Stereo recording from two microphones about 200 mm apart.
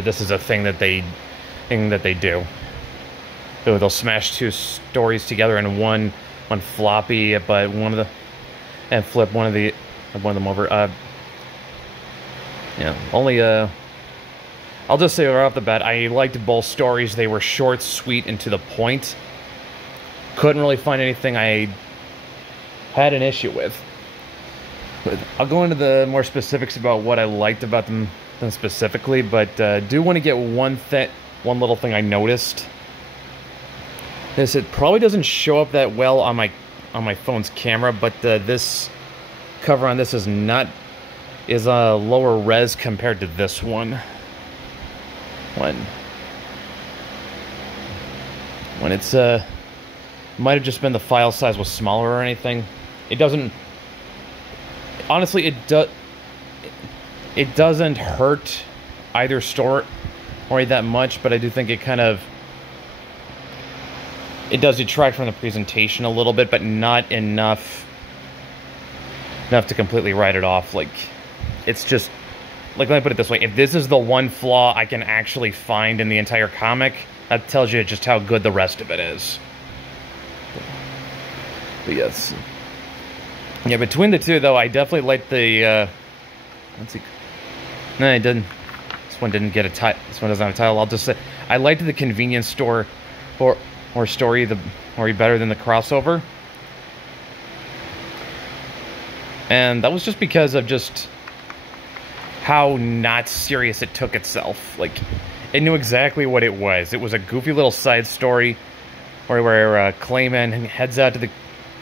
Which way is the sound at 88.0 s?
5° right (ahead or behind).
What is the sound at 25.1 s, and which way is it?
Speech, 15° right (ahead or behind).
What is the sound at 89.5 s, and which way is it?
Speech, 5° right (ahead or behind).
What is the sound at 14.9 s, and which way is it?
Speech, 10° right (ahead or behind).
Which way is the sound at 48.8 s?
10° right (ahead or behind).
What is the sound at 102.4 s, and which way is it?
Speech, 10° right (ahead or behind).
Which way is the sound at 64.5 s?
5° right (ahead or behind).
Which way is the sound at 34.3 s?
15° right (ahead or behind).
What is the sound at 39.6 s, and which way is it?
Speech, 10° right (ahead or behind).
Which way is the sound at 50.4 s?
5° right (ahead or behind).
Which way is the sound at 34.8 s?
5° right (ahead or behind).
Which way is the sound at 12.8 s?
10° right (ahead or behind).